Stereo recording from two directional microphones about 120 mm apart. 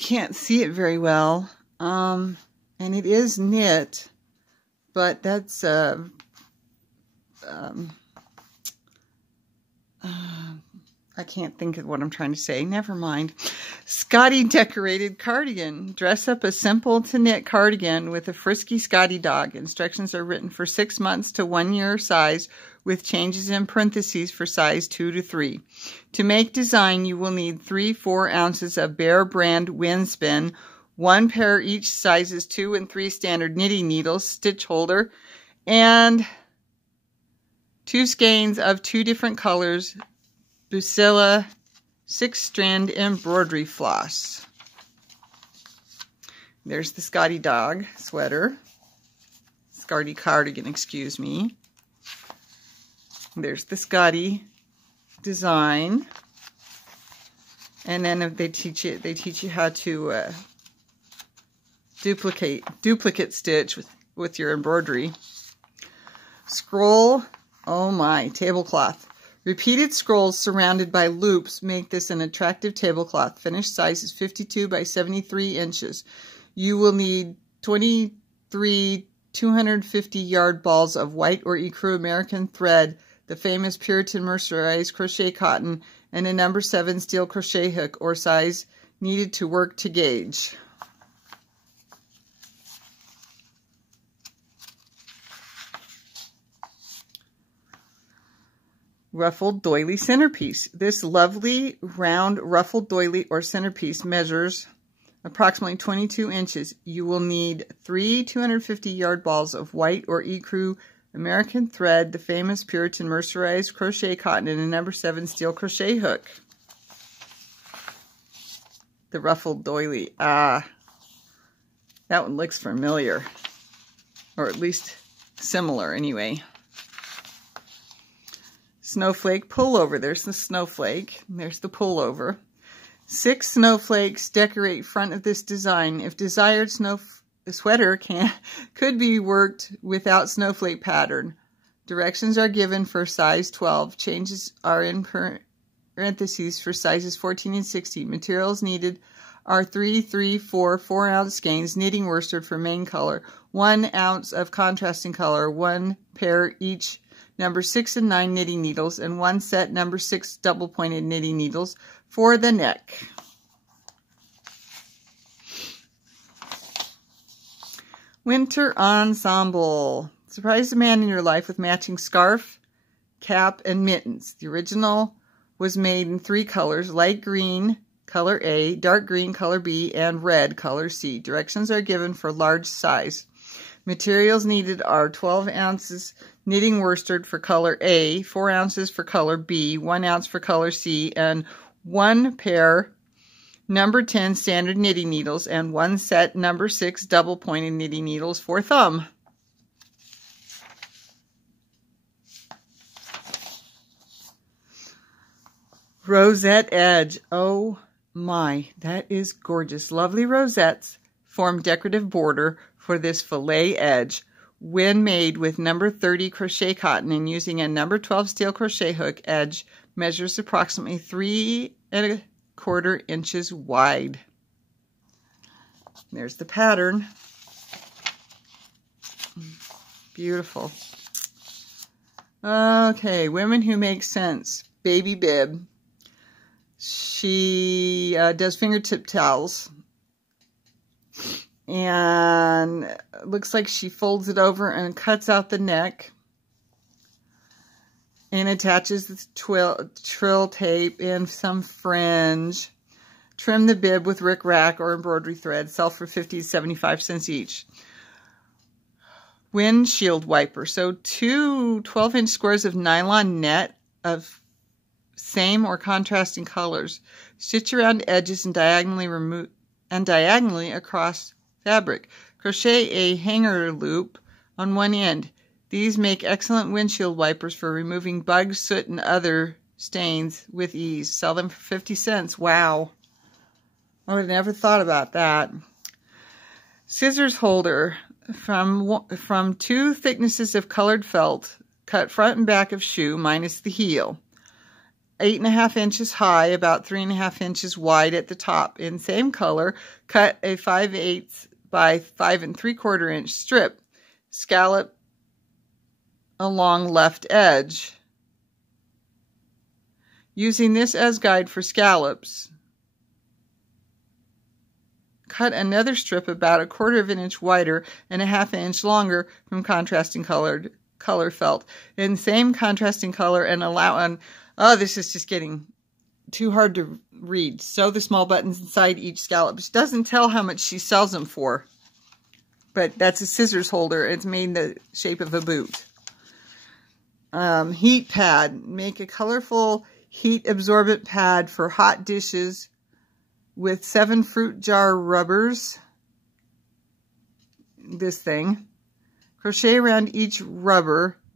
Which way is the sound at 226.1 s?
25° right (ahead or behind).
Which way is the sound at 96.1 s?
45° right (ahead or behind).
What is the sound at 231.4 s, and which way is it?
Scissors, 50° right (ahead or behind).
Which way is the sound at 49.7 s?
10° right (ahead or behind).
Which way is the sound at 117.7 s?
15° right (ahead or behind).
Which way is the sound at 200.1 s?
10° left (ahead or behind).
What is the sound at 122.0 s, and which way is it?
Speech, 15° right (ahead or behind).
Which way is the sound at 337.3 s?
25° right (ahead or behind).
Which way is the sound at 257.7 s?
5° right (ahead or behind).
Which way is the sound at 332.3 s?
15° left (ahead or behind).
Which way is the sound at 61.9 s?
10° right (ahead or behind).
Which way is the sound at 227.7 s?
5° left (ahead or behind).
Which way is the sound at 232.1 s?
20° right (ahead or behind).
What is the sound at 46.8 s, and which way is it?
Speech, 5° right (ahead or behind).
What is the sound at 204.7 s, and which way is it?
Wheeze, 25° right (ahead or behind).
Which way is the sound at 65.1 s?
45° right (ahead or behind).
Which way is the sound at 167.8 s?
20° right (ahead or behind).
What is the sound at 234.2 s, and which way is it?
Speech, 30° right (ahead or behind).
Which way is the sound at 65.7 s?
25° right (ahead or behind).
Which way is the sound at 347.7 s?
25° right (ahead or behind).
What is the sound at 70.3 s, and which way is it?
Speech, 30° right (ahead or behind).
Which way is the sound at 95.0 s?
Centre (ahead or behind).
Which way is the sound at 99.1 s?
20° right (ahead or behind).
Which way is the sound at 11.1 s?
30° right (ahead or behind).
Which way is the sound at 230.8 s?
45° right (ahead or behind).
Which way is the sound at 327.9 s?
55° right (ahead or behind).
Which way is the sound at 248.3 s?
25° right (ahead or behind).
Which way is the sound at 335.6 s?
15° left (ahead or behind).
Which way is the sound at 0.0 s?
Centre (ahead or behind).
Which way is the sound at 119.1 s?
25° right (ahead or behind).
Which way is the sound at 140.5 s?
30° right (ahead or behind).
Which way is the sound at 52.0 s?
Centre (ahead or behind).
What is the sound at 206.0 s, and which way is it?
Speech, 20° right (ahead or behind).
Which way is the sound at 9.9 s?
60° right (ahead or behind).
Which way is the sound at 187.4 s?
10° right (ahead or behind).